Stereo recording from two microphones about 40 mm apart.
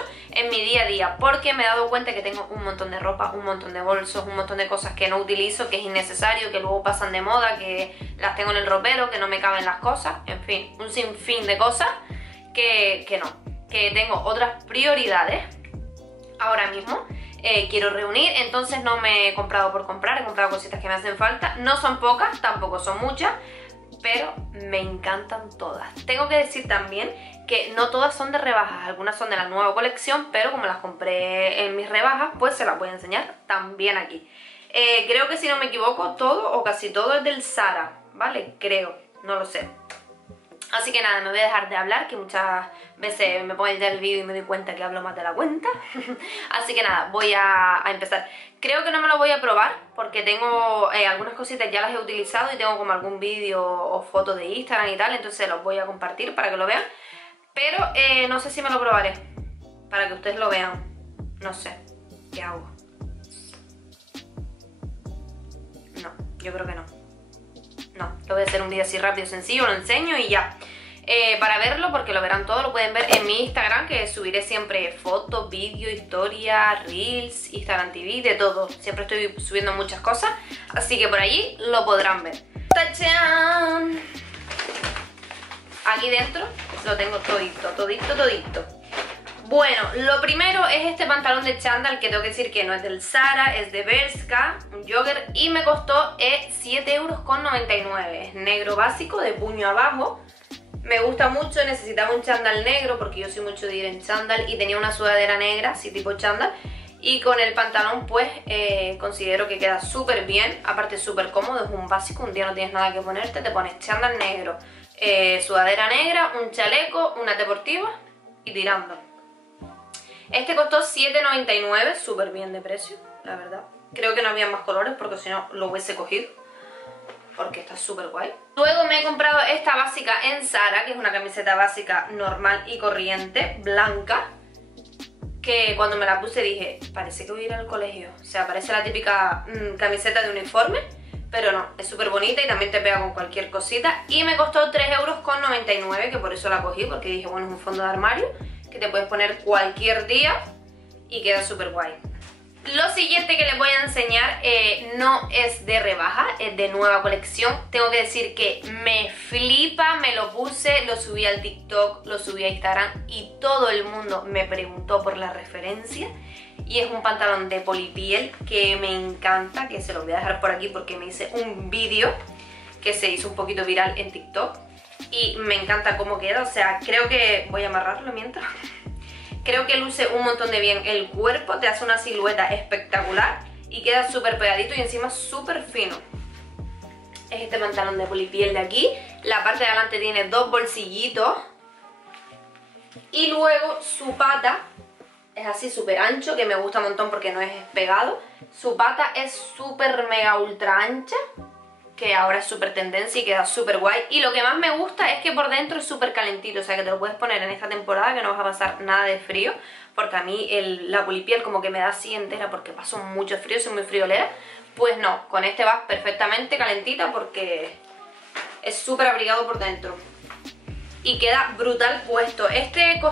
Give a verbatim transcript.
en mi día a día, porque me he dado cuenta que tengo un montón de ropa, un montón de bolsos, un montón de cosas que no utilizo, que es innecesario, que luego pasan de moda, que las tengo en el ropero, que no me caben las cosas, en fin, un sinfín de cosas que, que no, que tengo otras prioridades ahora mismo. Eh, quiero reunir, entonces no me he comprado por comprar, he comprado cositas que me hacen falta. No son pocas, tampoco son muchas, pero me encantan todas. Tengo que decir también que no todas son de rebajas, algunas son de la nueva colección, pero como las compré en mis rebajas, pues se las voy a enseñar también aquí. Eh, creo que si no me equivoco, todo o casi todo es del Zara, ¿vale? Creo, no lo sé. Así que nada, me voy a dejar de hablar, que muchas veces me pongo a editar el vídeo y me doy cuenta que hablo más de la cuenta. Así que nada, voy a, a empezar. Creo que no me lo voy a probar porque tengo eh, algunas cositas ya las he utilizado y tengo como algún vídeo o foto de Instagram y tal, entonces los voy a compartir para que lo vean. Pero eh, no sé si me lo probaré, para que ustedes lo vean. No sé, ¿qué hago? No, yo creo que no. No, lo voy a hacer un vídeo así rápido, sencillo, lo enseño y ya. Eh, para verlo, porque lo verán todo, lo pueden ver en mi Instagram, que subiré siempre fotos, vídeos, historias, reels, Instagram T V, de todo. Siempre estoy subiendo muchas cosas, así que por allí lo podrán ver. ¡Tachán! Aquí dentro lo tengo todito, todito, todito. Bueno, lo primero es este pantalón de chándal, que tengo que decir que no es del Zara, es de Bershka, un jogger, y me costó eh, siete euros con noventa y nueve. Es negro básico, de puño abajo. Me gusta mucho, necesitaba un chándal negro porque yo soy mucho de ir en chándal y tenía una sudadera negra, así tipo chándal. Y con el pantalón pues eh, considero que queda súper bien, aparte súper cómodo, es un básico, un día no tienes nada que ponerte, te pones chándal negro, eh, sudadera negra, un chaleco, una deportiva y tirando. Este costó siete noventa y nueve, súper bien de precio, la verdad. Creo que no había más colores porque si no lo hubiese cogido, porque está súper guay. Luego me he comprado esta básica en Zara, que es una camiseta básica normal y corriente, blanca, que cuando me la puse dije, parece que voy a ir al colegio. O sea, parece la típica mmm, camiseta de uniforme, pero no, es súper bonita y también te pega con cualquier cosita. Y me costó tres euros con noventa y nueve, que por eso la cogí, porque dije, bueno, es un fondo de armario que te puedes poner cualquier día y queda súper guay. Lo siguiente que les voy a enseñar eh, no es de rebaja, es de nueva colección. Tengo que decir que me flipa, me lo puse, lo subí al TikTok, lo subí a Instagram y todo el mundo me preguntó por la referencia. Y es un pantalón de polipiel que me encanta, que se lo voy a dejar por aquí porque me hice un vídeo que se hizo un poquito viral en TikTok. Y me encanta cómo queda, o sea, creo que... voy a amarrarlo mientras... Creo que luce un montón de bien el cuerpo, te hace una silueta espectacular y queda súper pegadito y encima súper fino. Es este pantalón de polipiel de aquí. La parte de adelante tiene dos bolsillitos. Y luego su pata es así súper ancho, que me gusta un montón porque no es pegado. Su pata es súper mega ultra ancha, que ahora es súper tendencia y queda súper guay. Y lo que más me gusta es que por dentro es súper calentito, o sea que te lo puedes poner en esta temporada que no vas a pasar nada de frío, porque a mí el, la polipiel como que me da así entera porque paso mucho frío, soy muy friolera. Pues no, con este vas perfectamente calentita porque es súper abrigado por dentro y queda brutal puesto. Este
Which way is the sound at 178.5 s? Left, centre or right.
Centre.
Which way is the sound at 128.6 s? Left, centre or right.
Centre.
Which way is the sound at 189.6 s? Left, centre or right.
Left.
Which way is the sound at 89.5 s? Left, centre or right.
Centre.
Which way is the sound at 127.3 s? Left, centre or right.
Left.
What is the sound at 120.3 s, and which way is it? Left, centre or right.
A woman's voice, centre.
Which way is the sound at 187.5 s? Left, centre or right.
Centre.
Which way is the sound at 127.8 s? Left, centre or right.
Centre.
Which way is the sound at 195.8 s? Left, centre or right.
Centre.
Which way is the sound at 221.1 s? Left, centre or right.
Centre.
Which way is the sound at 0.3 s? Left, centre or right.
Centre.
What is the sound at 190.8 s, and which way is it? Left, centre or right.
A woman's voice, left.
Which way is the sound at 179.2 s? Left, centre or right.
Centre.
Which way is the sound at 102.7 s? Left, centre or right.
Centre.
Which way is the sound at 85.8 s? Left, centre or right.
Centre.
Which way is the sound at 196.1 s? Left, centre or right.
Centre.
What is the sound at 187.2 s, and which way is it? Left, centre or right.
Music, centre.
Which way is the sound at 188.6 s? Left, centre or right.
Left.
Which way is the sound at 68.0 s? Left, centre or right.
Centre.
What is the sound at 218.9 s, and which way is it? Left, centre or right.
Speech, centre.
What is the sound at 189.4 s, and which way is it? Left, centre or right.
A woman's voice, centre.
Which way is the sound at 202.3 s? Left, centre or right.
Centre.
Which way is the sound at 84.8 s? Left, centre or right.
Left.